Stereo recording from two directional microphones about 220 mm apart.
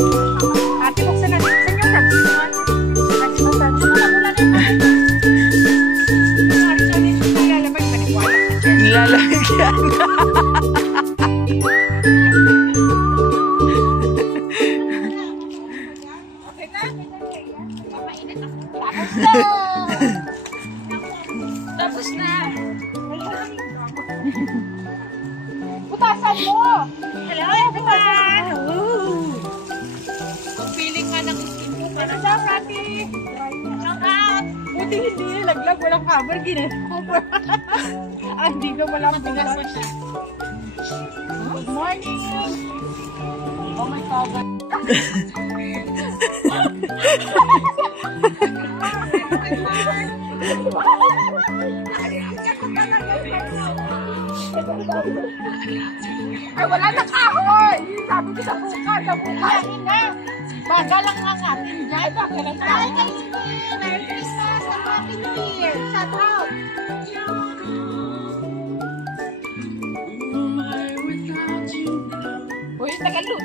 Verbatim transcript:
Ate, buksan natin. Buksan yung sabi mo. Ate, buksan. Mula-mula na natin. Nilalabag ba? Nilalabag yan. Okay na? Mapainit ako. Tapos na! Tapos na! Butasan mo! Hello, everyone! Ang feeling nga ng skin mo. Ano siya, Prati? Shout out! Buti hindi, laglag, walang cover, gine-cover. Ah, hindi ka walang matigas mo siya. Good morning! Oh my God! Ay, wala na kahoy! Sabi ko sa buka, sa buka. Bagalang nga natin dyan. Bagalang nga. Ay, kayo Merry Christmas and Happy New Year. Shout out! Uy, tagal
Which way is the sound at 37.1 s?
40° left (ahead or behind).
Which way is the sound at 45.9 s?
10° left (ahead or behind).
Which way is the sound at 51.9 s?
45° right (ahead or behind).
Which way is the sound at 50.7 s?
30° right (ahead or behind).